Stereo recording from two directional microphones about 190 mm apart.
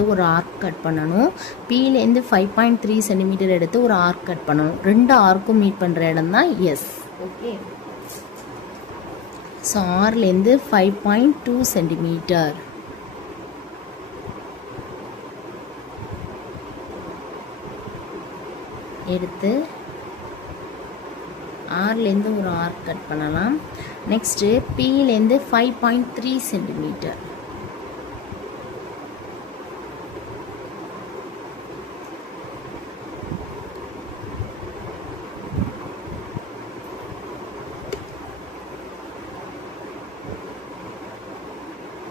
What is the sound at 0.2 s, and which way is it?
Speech, 60° left (ahead or behind).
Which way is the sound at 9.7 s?
55° left (ahead or behind).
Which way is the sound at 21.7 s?
60° left (ahead or behind).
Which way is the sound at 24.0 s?
60° left (ahead or behind).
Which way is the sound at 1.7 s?
60° left (ahead or behind).